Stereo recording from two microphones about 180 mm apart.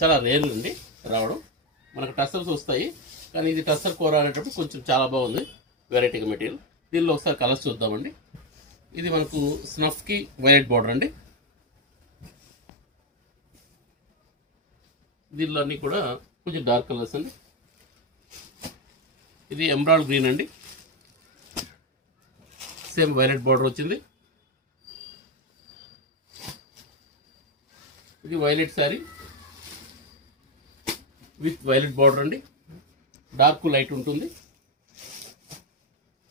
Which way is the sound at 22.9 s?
60° right (ahead or behind).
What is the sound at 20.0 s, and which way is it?
Speech, 55° right (ahead or behind).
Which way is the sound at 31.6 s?
45° right (ahead or behind).